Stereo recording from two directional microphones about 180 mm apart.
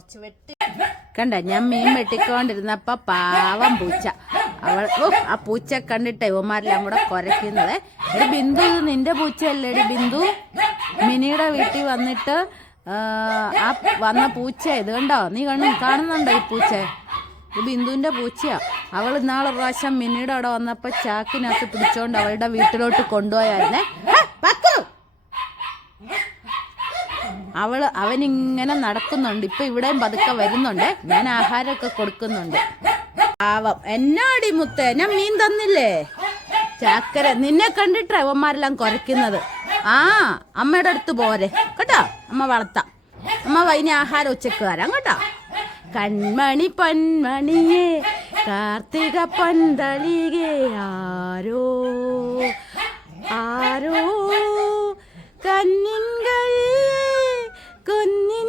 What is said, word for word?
കണ്ട ഞാൻ മീൻ വെട്ടിക്കൊണ്ടിരുന്നപ്പോ പാവം പൂച്ച അവൾ ഓ ആ പൂച്ച കണ്ടിട്ട് ഇവന്മാരെല്ലാം കൂടെ കുരയ്ക്കുന്നത്. എടി ബിന്ദു, നിന്റെ പൂച്ചയല്ലേടി ബിന്ദു? മിനിയുടെ വീട്ടിൽ വന്നിട്ട് ആ വന്ന പൂച്ച ഇത് കണ്ടോ? നീ കണ്ണു കാണുന്നുണ്ടോ ഈ പൂച്ച? ഇത് ബിന്ദുവിന്റെ പൂച്ചയാ. അവൾ ഇന്നാളെ പ്രാവശ്യം മിനിയുടെ അവിടെ വന്നപ്പോ ചാക്കിനകത്ത് പിടിച്ചോണ്ട് അവളുടെ വീട്ടിലോട്ട് കൊണ്ടുപോയായിരുന്നേ. അവള് അവനിങ്ങനെ നടക്കുന്നുണ്ട്. ഇപ്പൊ ഇവിടെയും പതുക്കെ വരുന്നുണ്ട്. ഞാൻ ആഹാരമൊക്കെ കൊടുക്കുന്നുണ്ട്. പാവം എന്നാടി മുത്തേ, ഞാൻ മീൻ തന്നില്ലേ? ചാക്കര നിന്നെ കണ്ടിട്ടാ ഇവന്മാരെല്ലാം കുരയ്ക്കുന്നത്. ആ അമ്മയുടെ അടുത്ത് പോരെ കേട്ടോ, അമ്മ വളർത്താം. അമ്മ വൈകുന്നേരം ആഹാരം ഉച്ചക്ക് വരാം കേട്ടോ. കൺമണി പൊന്മണിയേ കാർത്തിക പന്തളികേ ആരോ ആരോ കന്നിങ്കൾ കുന്നിൻ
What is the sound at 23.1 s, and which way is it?
Dog, 15° right (ahead or behind).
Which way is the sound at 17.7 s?
Centre (ahead or behind).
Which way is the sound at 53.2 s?
Centre (ahead or behind).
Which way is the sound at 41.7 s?
Centre (ahead or behind).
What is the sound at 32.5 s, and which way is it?
Dog, 50° right (ahead or behind).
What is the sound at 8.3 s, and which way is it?
A woman's voice, 10° left (ahead or behind).